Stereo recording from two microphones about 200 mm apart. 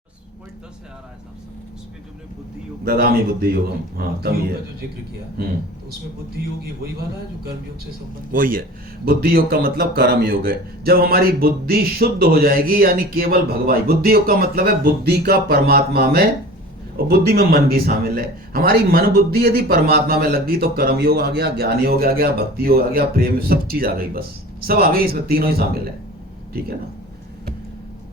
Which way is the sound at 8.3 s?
45° right (ahead or behind).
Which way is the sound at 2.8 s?
50° right (ahead or behind).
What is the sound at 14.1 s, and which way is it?
A man's voice, 50° right (ahead or behind).